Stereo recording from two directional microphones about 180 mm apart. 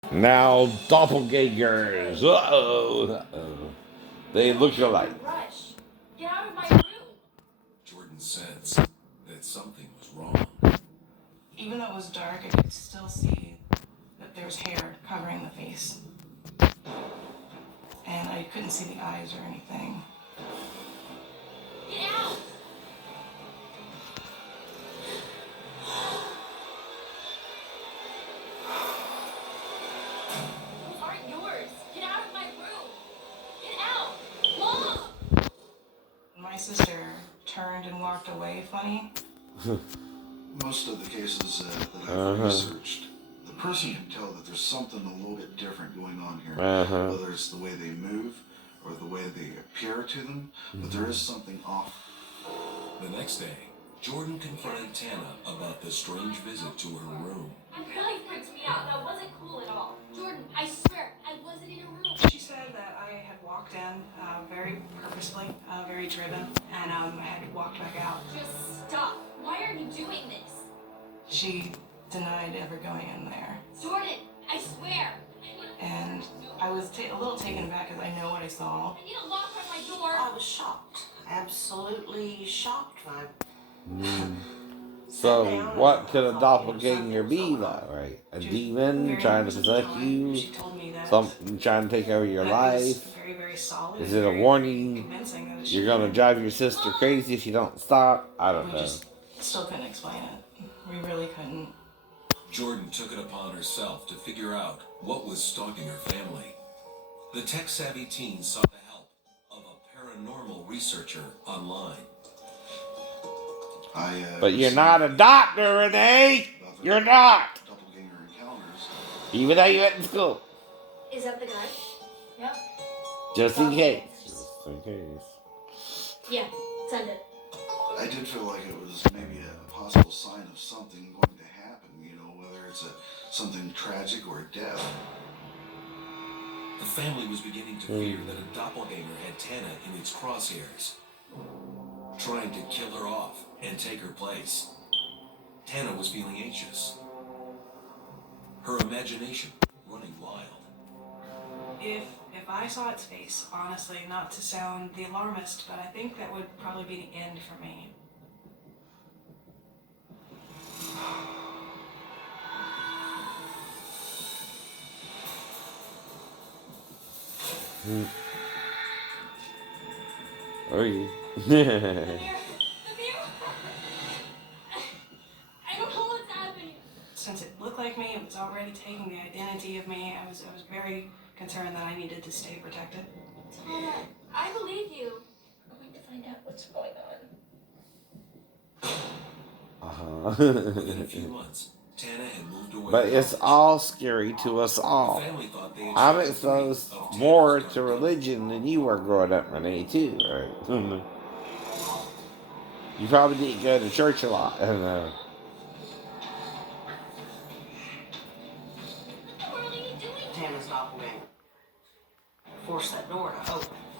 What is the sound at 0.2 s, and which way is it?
Speech, 30° right (ahead or behind).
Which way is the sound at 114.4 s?
35° right (ahead or behind).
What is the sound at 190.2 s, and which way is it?
Speech, 25° right (ahead or behind).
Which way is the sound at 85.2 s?
35° right (ahead or behind).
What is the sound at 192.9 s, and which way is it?
Speech, 30° right (ahead or behind).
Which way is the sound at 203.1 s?
30° right (ahead or behind).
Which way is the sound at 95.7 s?
35° right (ahead or behind).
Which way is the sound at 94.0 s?
35° right (ahead or behind).